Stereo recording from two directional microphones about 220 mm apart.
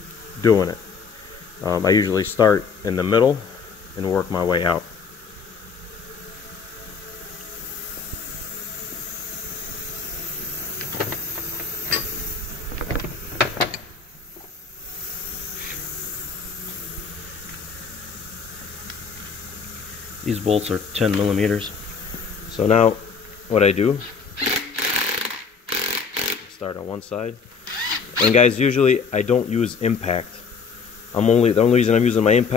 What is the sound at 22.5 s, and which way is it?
Speech, 30° left (ahead or behind).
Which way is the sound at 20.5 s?
30° right (ahead or behind).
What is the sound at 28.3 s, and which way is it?
Speech, 30° left (ahead or behind).